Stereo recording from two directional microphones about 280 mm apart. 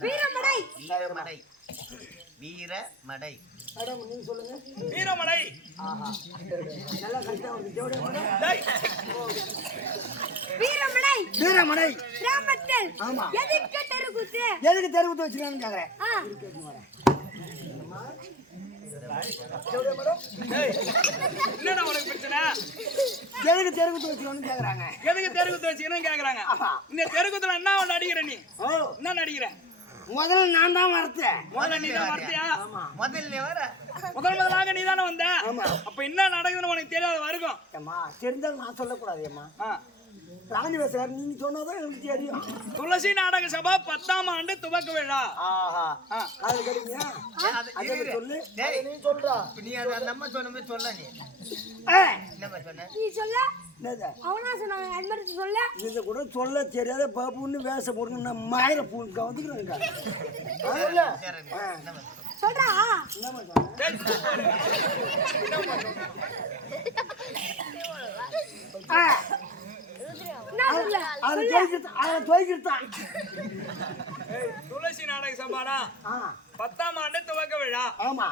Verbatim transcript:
வீரமடை வீரமடை வீரமடை madam நீங்க சொல்லுங்க வீரமடை ஆஹா நல்லா கரெக்ட்டா வந்து ஜோடி வீரமடை வீரமடை கிராமத்தில் ஆமா எதுக்கு தெருகுத்து எதுக்கு தெருகுத்து வச்சிருக்கான்னு கேக்குறேன் ஆ ஜோடி மேடம் டேய் என்னடா உனக்கு பிரச்சனை எதுக்கு தெருகுத்து வச்சிருக்கான்னு கேக்குறாங்க எதுக்கு தெருகுத்து வச்சிருக்கான்னு கேக்குறாங்க இந்த தெருகுத்துல என்ன வந்து அடிக்குற நீ என்ன அடிக்குற முதல்ல நான் தான் வரத்தேன் முதல்ல நீ தான் வரத்தியா ஆமா முதல்ல வர முதல் முதலாக நீ தான வந்த ஆமா அப்ப என்ன நடக்குதுன்னு உனக்கு தெரியாத வருகும் அம்மா தெரிஞ்சாலும் நான் சொல்ல கூடாது அம்மா ராணிவ சார் நீங்க சொன்னதா எனக்கு தெரியும் துளசி நாடக சபா பத்தாம் ஆண்டு துவக்க விழா ஆஹா அது கேக்குறியா அத சொல்லு நீ சொல்றா நீ அத நம்ம சொன்னமே சொல்ல நீ என்ன சொன்ன நீ சொல்ல என்னது அவனா சொன்னாங்க அன்மர்த்து சொல்ல நீங்க கூட சொல்ல தெரியாத பாப்புன்னு வேஷ போடுங்க மாயிர பூன் கவுந்துக்குறங்க சொல்ல சொல்றா என்ன சொல்ற ஆ அது தோய்கிட்ட அது தோய்கிட்ட ஏய் துளசி நாடக சபாடா பத்தாம் ஆண்டு துவக்க விழா ஆமா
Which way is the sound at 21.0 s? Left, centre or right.
Centre.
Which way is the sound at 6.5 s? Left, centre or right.
Centre.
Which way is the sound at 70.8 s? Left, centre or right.
Centre.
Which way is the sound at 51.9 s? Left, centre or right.
Centre.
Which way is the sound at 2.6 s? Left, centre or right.
Centre.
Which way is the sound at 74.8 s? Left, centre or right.
Centre.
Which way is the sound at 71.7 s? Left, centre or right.
Centre.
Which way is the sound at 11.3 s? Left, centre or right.
Centre.